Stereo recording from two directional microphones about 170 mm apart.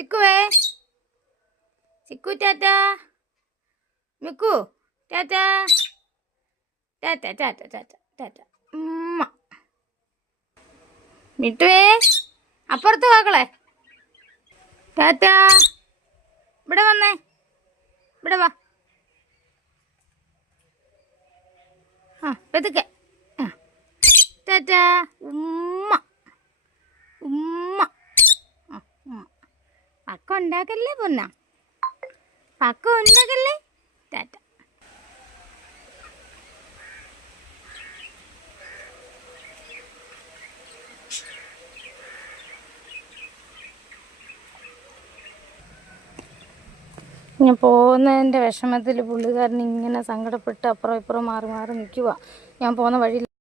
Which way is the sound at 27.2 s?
5° right (ahead or behind).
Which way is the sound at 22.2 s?
15° right (ahead or behind).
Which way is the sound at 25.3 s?
5° right (ahead or behind).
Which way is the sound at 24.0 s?
10° left (ahead or behind).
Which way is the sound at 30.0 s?
15° right (ahead or behind).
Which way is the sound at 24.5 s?
15° right (ahead or behind).